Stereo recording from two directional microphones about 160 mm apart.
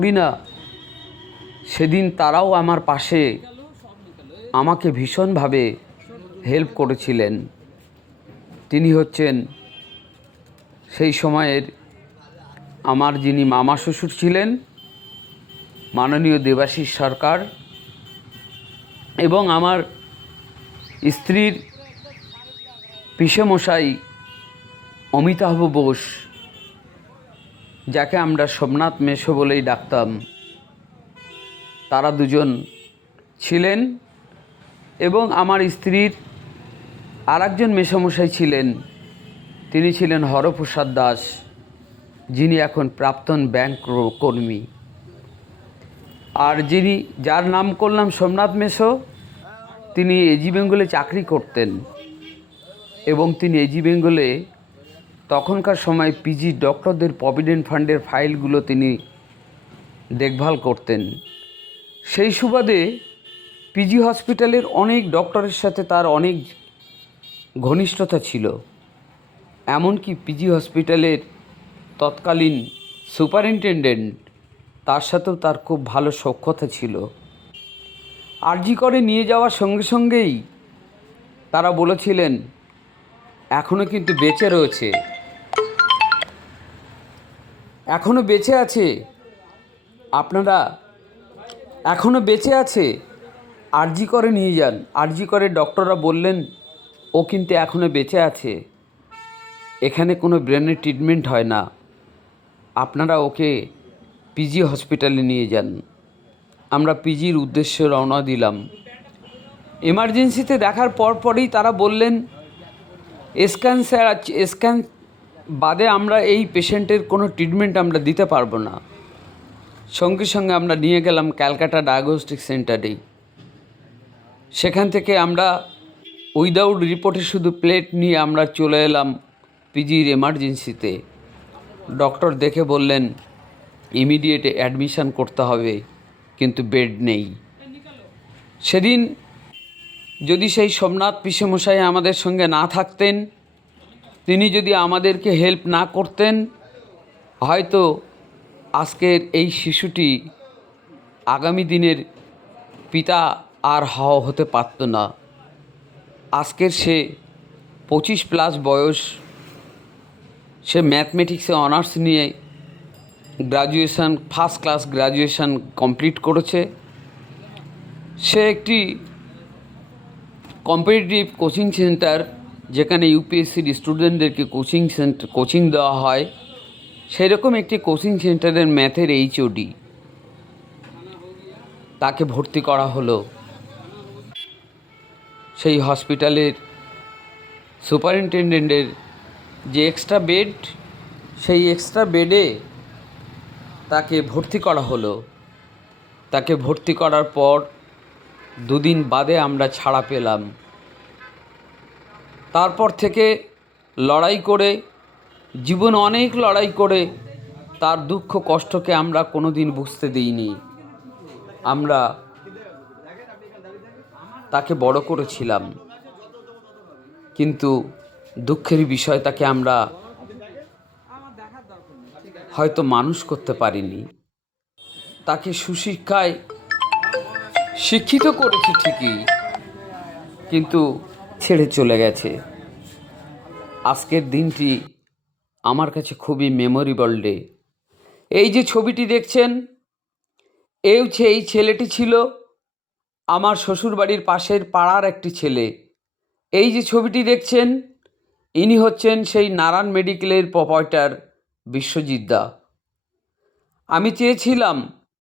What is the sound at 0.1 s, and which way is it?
Speech, 15° left (ahead or behind).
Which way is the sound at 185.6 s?
5° right (ahead or behind).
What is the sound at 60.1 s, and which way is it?
Speech, 15° left (ahead or behind).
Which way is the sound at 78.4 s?
15° left (ahead or behind).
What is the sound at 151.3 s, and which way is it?
A man's voice, centre (ahead or behind).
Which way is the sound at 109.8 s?
5° left (ahead or behind).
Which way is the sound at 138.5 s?
5° right (ahead or behind).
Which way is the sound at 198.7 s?
10° right (ahead or behind).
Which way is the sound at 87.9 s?
20° left (ahead or behind).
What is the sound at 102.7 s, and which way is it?
Speech, 10° left (ahead or behind).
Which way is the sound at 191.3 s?
20° left (ahead or behind).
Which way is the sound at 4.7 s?
15° left (ahead or behind).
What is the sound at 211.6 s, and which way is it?
Speech, 20° left (ahead or behind).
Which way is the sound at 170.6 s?
10° right (ahead or behind).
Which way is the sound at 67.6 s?
10° left (ahead or behind).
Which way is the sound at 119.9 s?
Centre (ahead or behind).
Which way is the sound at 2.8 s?
15° left (ahead or behind).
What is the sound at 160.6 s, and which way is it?
A man's voice, 5° right (ahead or behind).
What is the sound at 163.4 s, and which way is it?
Speech, 5° right (ahead or behind).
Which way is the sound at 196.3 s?
Centre (ahead or behind).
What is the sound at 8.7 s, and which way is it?
Speech, 15° left (ahead or behind).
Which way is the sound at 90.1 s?
25° left (ahead or behind).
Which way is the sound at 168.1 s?
5° right (ahead or behind).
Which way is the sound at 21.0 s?
10° left (ahead or behind).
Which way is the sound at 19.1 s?
5° left (ahead or behind).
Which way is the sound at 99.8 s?
10° left (ahead or behind).